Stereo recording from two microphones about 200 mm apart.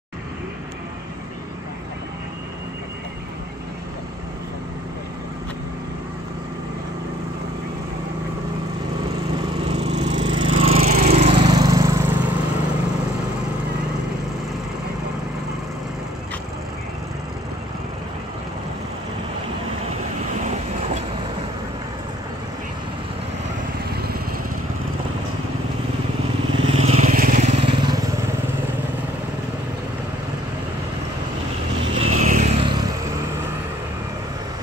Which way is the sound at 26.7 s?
30° right (ahead or behind).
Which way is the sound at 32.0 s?
35° right (ahead or behind).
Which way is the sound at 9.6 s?
30° right (ahead or behind).